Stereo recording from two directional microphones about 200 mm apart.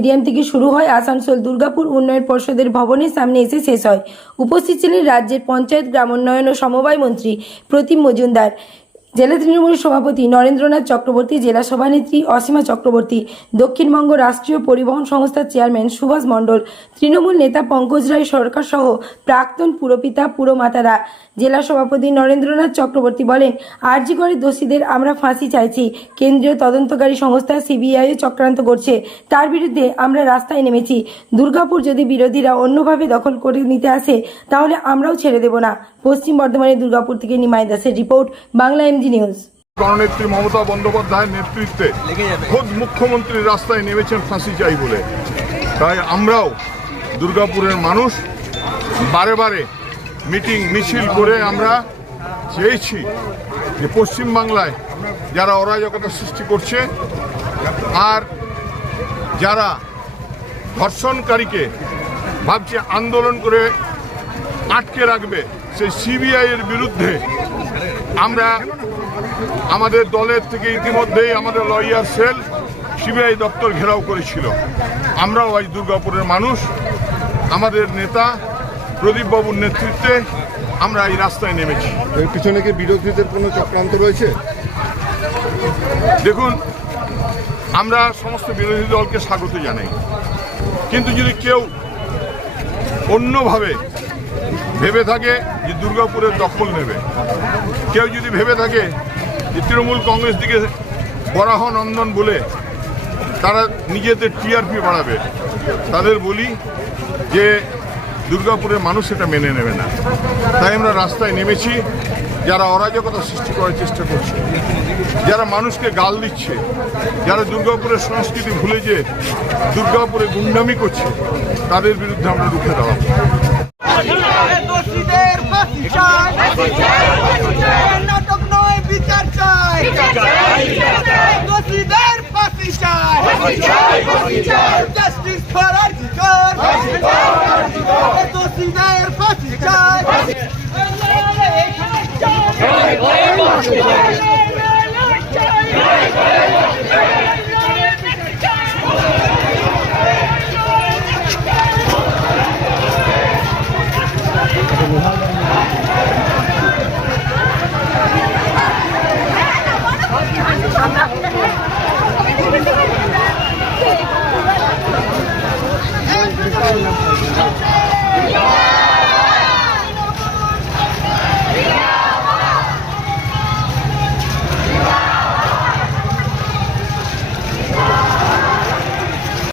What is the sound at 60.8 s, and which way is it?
A man's voice, 5° right (ahead or behind).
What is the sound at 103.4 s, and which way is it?
Speech, centre (ahead or behind).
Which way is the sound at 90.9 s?
5° right (ahead or behind).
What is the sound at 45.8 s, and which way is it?
A man's voice, 5° right (ahead or behind).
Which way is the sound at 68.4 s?
Centre (ahead or behind).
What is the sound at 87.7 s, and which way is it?
A man's voice, 5° left (ahead or behind).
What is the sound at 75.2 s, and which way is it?
A man's voice, centre (ahead or behind).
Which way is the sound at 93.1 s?
Centre (ahead or behind).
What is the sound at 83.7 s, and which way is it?
Speech, 55° right (ahead or behind).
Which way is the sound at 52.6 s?
10° right (ahead or behind).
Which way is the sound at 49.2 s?
Centre (ahead or behind).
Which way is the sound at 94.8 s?
Centre (ahead or behind).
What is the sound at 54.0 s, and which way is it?
A man's voice, 5° right (ahead or behind).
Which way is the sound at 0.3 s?
5° left (ahead or behind).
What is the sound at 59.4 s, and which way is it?
A man's voice, centre (ahead or behind).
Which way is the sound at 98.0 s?
Centre (ahead or behind).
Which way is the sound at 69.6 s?
Centre (ahead or behind).